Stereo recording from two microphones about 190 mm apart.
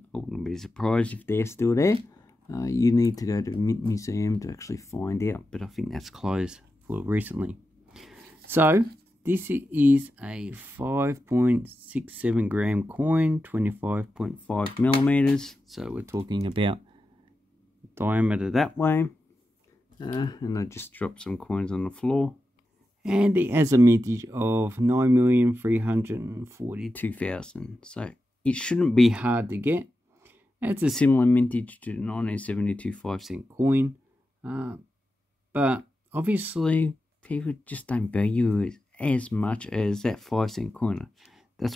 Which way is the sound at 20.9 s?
5° left (ahead or behind).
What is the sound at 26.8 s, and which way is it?
Speech, 10° left (ahead or behind).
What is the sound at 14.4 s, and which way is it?
Speech, 10° left (ahead or behind).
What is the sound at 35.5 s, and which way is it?
Speech, 5° right (ahead or behind).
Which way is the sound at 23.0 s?
5° right (ahead or behind).